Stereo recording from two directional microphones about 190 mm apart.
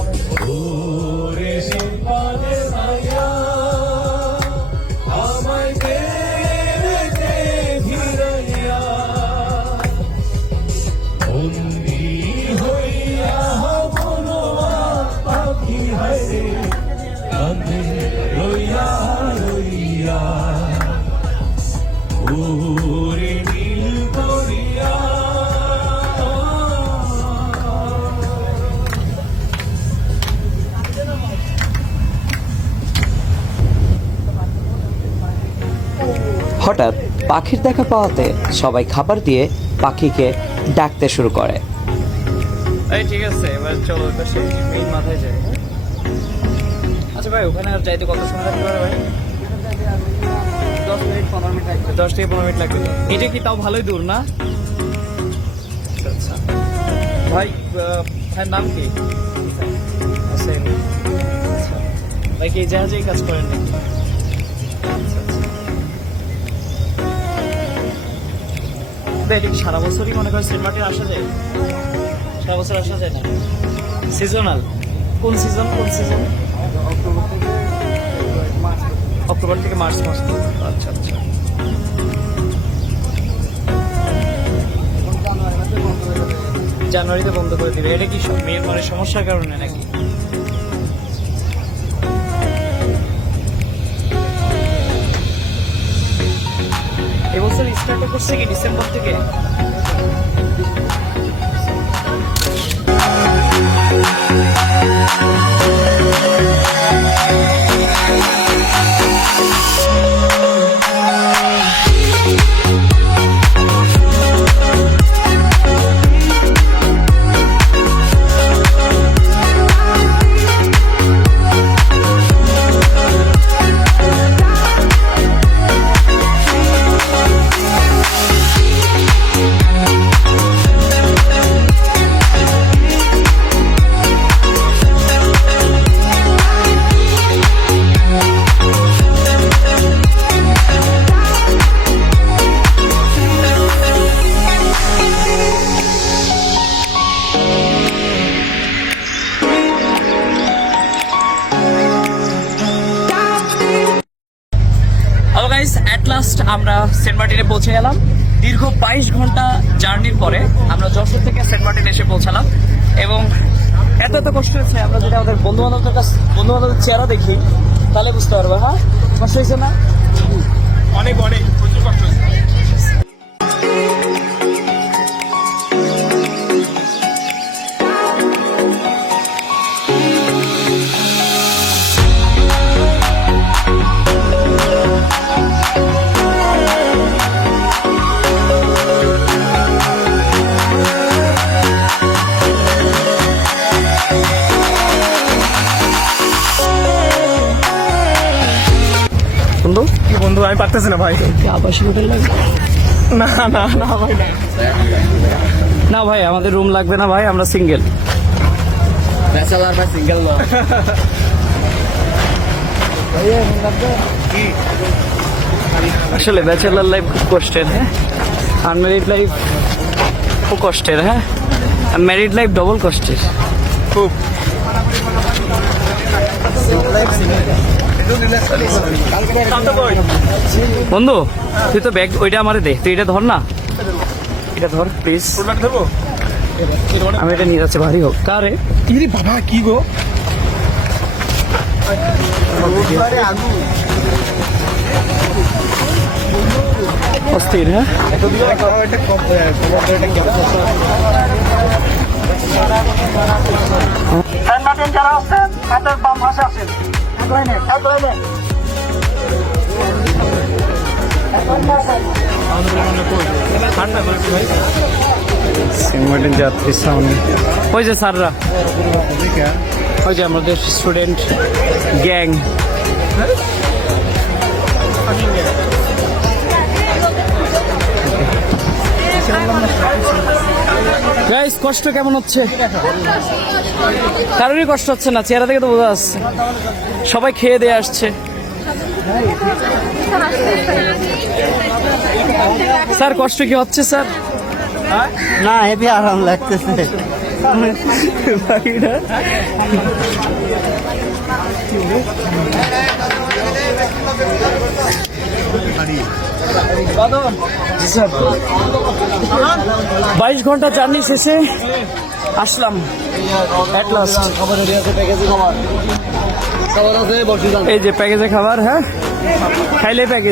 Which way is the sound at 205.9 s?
25° right (ahead or behind).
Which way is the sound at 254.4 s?
Centre (ahead or behind).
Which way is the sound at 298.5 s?
15° left (ahead or behind).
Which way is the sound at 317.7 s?
5° right (ahead or behind).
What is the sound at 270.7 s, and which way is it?
Speech, 25° right (ahead or behind).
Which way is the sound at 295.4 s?
10° left (ahead or behind).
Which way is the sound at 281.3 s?
25° right (ahead or behind).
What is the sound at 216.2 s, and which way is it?
Speech, 5° right (ahead or behind).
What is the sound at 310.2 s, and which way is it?
A man's voice, 10° right (ahead or behind).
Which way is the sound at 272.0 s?
15° right (ahead or behind).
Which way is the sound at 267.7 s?
10° right (ahead or behind).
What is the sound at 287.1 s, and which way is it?
Speech, 5° right (ahead or behind).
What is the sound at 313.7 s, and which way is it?
A man's voice, 15° right (ahead or behind).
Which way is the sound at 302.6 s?
Centre (ahead or behind).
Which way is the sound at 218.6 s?
20° right (ahead or behind).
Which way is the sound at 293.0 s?
5° right (ahead or behind).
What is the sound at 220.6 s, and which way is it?
Speech, 5° right (ahead or behind).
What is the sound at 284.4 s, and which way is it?
Speech, 5° right (ahead or behind).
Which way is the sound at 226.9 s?
20° left (ahead or behind).